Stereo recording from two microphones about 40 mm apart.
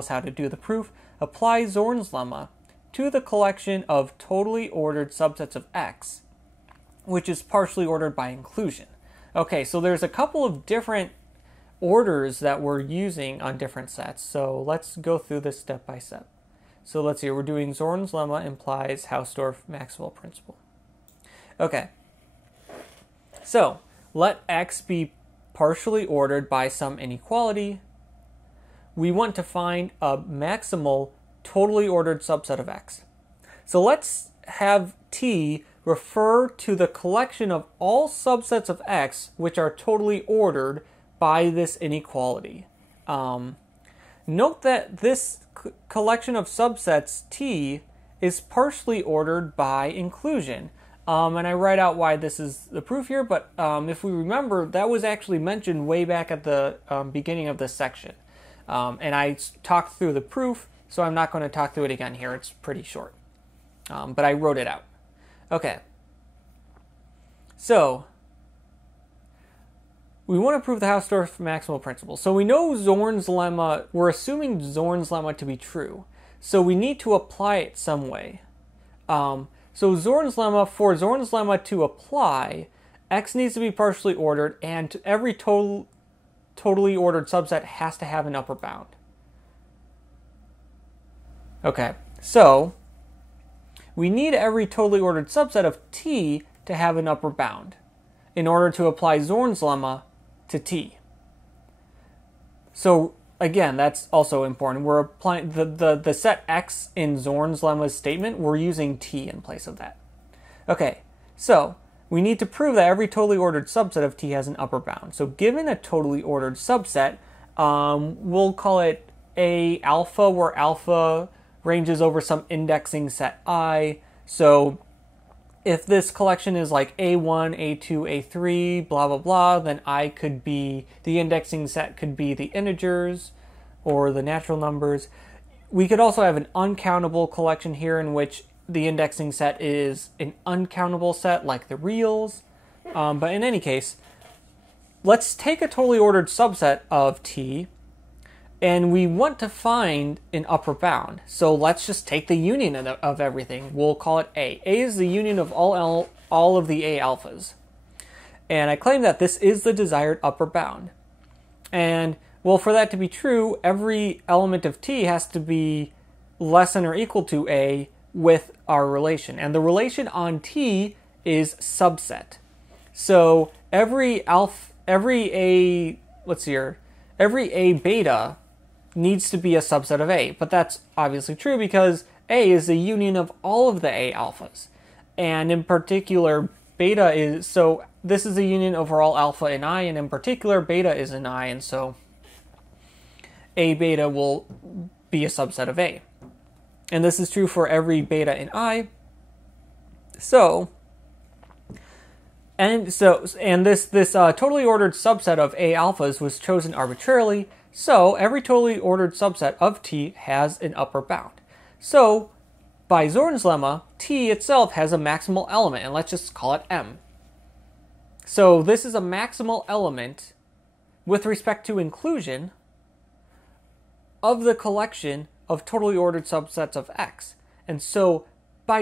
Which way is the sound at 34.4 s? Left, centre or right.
Centre.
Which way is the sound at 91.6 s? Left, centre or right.
Centre.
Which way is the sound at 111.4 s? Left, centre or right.
Centre.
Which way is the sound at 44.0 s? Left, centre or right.
Centre.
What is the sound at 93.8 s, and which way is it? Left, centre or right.
Speech, centre.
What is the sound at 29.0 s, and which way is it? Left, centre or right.
Speech, centre.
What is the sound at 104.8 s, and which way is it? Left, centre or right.
Speech, centre.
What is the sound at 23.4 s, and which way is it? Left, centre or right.
Speech, centre.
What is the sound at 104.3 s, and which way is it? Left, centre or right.
Speech, centre.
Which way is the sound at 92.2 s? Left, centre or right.
Centre.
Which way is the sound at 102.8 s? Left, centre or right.
Centre.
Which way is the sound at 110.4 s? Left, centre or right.
Centre.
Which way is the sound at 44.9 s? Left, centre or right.
Centre.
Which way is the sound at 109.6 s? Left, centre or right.
Centre.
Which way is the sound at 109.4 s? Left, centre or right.
Right.